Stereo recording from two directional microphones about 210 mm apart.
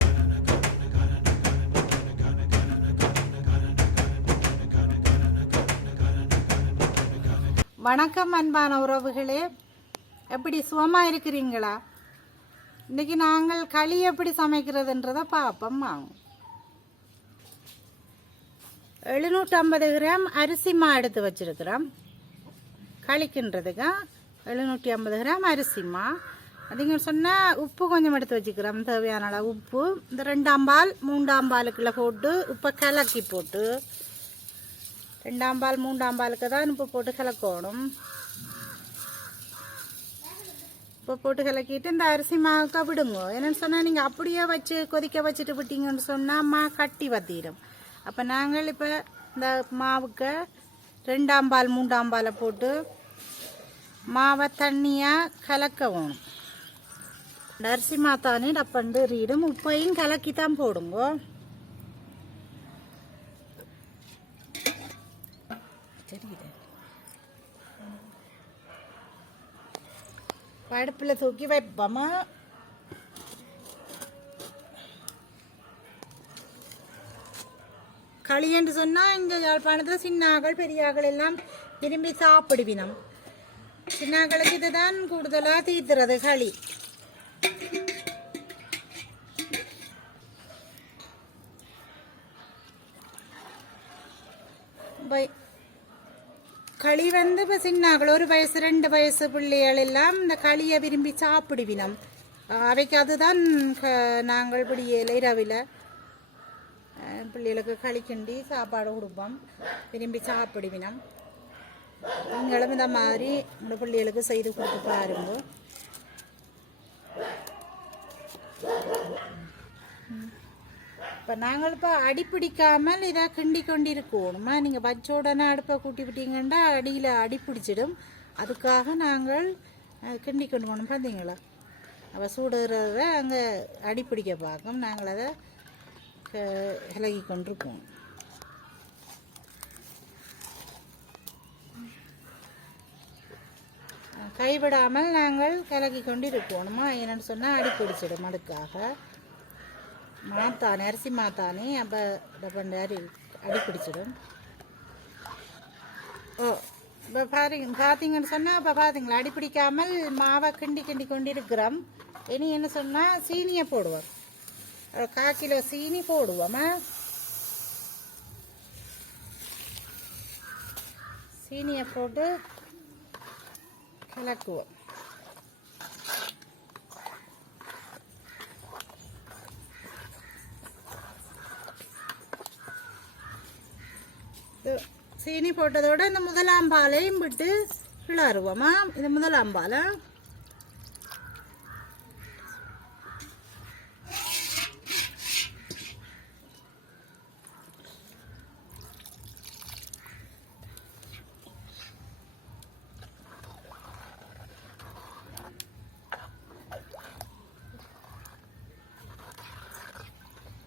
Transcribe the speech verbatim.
வணக்கம் அன்பான உறவுகளே, எப்படி சுகமாக இருக்கிறீங்களா? இன்றைக்கி நாங்கள் களி எப்படி சமைக்கிறதுன்றதை பார்ப்போம் வாங்க. எழுநூற்றி ஐம்பது கிராம் அரிசி மா எடுத்து வச்சுருக்கிறோம். களிக்கின்றதுக்கு எழுநூற்றி ஐம்பது கிராம் அரிசி மா. அதிங்க சொன்னால் உப்பு கொஞ்சம் எடுத்து வச்சுக்கிறோம், தேவையான அளவு உப்பு. இந்த ரெண்டாம் பால் மூன்றாம் பாலுக்குள்ளே போட்டு உப்பை கலக்கி போட்டு, ரெண்டாம் பால் மூன்றாம் பாலுக்கு தான் உப்பு போட்டு கலக்கணும். உப்பு போட்டு கலக்கிட்டு இந்த அரிசி மாவுக்கு விடுங்க. என்னென்னு சொன்னால் நீங்கள் அப்படியே வச்சு கொதிக்க வச்சுட்டு விட்டீங்கன்னு சொன்னால் மா கட்டி வத்திடும். அப்போ நாங்கள் இப்போ இந்த மாவுக்கு ரெண்டாம் பால் மூன்றாம் பாலை போட்டு மாவை தண்ணியாக கலக்கவும். அரிசி மாத்தானே டப்பண்டு ரீடும் உப்பையும் கலக்கி தான் போடுங்க. அடுப்பில் தூக்கி வைப்போமா. களி என்று சொன்னால் இந்த யாழ்ப்பாணத்தில் சின்னாக்கள் பெரியாக்கள் எல்லாம் விரும்பி சாப்பிடுவினம். சின்னாக்களுக்கு இதுதான் கூடுதலாக தீத்துறது களி. களி வந்து இப்போ சின்னாக்கள் ஒரு வயசு ரெண்டு வயசு பிள்ளைகள் எல்லாம் இந்த களியை விரும்பி சாப்பிடுவினம். அவைக்கு அதுதான் நாங்கள் பிடியல இரவில் பிள்ளைகளுக்கு களி கிண்டி சாப்பாடு கொடுப்போம், விரும்பி சாப்பிடுவினம். நீங்களும் இந்த மாதிரி உங்களோட பிள்ளைகளுக்கு செய்து கொடுத்து பாருங்க. இப்போ நாங்கள் இப்போ அடி பிடிக்காமல் இதை கிண்டி கொண்டு இருக்கணுமா. நீங்கள் வச்ச உடனே அடுப்பை கூட்டி விட்டீங்கன்னா அடியில் அடி பிடிச்சிடும். அதுக்காக நாங்கள் கிண்டி கொண்டு போகணும். பார்த்தீங்களா, அவள் சூடுறத அங்கே அடி பிடிக்க பார்க்கும். நாங்கள் அதை விலகி கொண்டிருக்கோம். கைவிடாமல் நாங்கள் கலக்கி கொண்டு இருக்கணுமா. என்னென்னு சொன்னால் அடி பிடிச்சிடும். அதுக்காக மாத்தானே அரிசி மாத்தானே அப்போ டப்பண்டு அரி அடி பிடிச்சிடும். ஓ இப்போ பாருங்க பார்த்தீங்கன்னு சொன்னால் இப்போ பார்த்தீங்களா அடி பிடிக்காமல் மாவை கிண்டி கிண்டி கொண்டு இருக்கிறோம். இனி என்ன சொன்னால் சீனியை போடுவோம். கால் கிலோ சீனி போடுவோமா. சீனியை போட்டு கலக்குவோம். சீனி போட்டதோட இந்த முதலாம் பாலையும் விட்டு கிளறுவோமா. இந்த முதலாம் பாலை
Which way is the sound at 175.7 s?
15° left (ahead or behind).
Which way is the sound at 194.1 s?
45° left (ahead or behind).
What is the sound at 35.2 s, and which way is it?
Speech, 5° right (ahead or behind).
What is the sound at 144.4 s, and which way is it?
Speech, 45° left (ahead or behind).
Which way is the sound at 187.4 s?
50° left (ahead or behind).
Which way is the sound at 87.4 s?
50° left (ahead or behind).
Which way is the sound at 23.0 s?
5° right (ahead or behind).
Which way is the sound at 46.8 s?
5° left (ahead or behind).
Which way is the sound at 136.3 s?
50° left (ahead or behind).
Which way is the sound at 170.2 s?
50° left (ahead or behind).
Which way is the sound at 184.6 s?
45° left (ahead or behind).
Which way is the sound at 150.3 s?
45° left (ahead or behind).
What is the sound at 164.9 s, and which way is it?
A woman's voice, 45° left (ahead or behind).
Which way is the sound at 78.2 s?
55° left (ahead or behind).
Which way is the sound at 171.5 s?
45° left (ahead or behind).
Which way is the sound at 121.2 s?
40° left (ahead or behind).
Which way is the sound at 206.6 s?
5° left (ahead or behind).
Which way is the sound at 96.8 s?
55° left (ahead or behind).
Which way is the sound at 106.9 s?
50° left (ahead or behind).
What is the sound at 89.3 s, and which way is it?
Dishes, 45° left (ahead or behind).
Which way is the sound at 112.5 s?
50° left (ahead or behind).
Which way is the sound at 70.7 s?
40° left (ahead or behind).